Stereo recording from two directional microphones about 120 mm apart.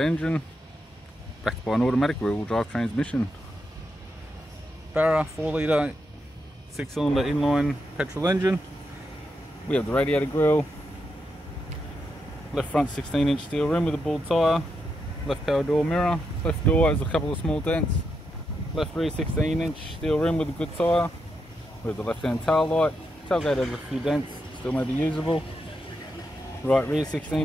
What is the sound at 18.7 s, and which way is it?
Speech, centre (ahead or behind).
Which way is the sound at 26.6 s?
10° left (ahead or behind).